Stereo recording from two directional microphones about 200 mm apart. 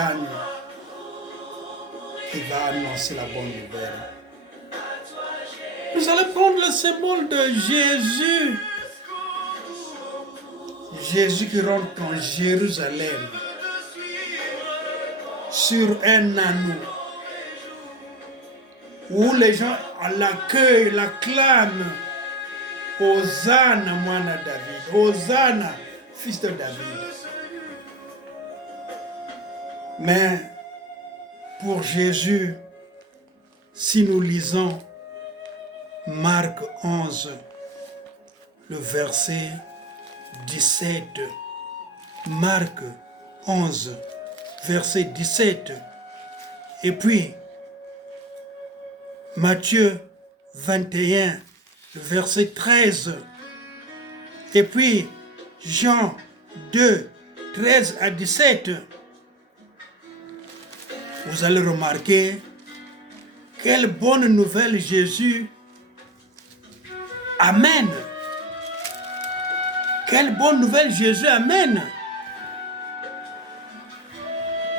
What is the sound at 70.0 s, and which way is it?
A man's voice, 20° right (ahead or behind).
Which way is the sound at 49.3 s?
20° right (ahead or behind).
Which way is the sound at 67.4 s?
20° right (ahead or behind).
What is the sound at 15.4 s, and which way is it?
Speech, 20° right (ahead or behind).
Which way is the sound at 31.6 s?
20° right (ahead or behind).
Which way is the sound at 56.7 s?
20° right (ahead or behind).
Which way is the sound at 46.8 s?
20° right (ahead or behind).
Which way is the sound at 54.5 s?
20° right (ahead or behind).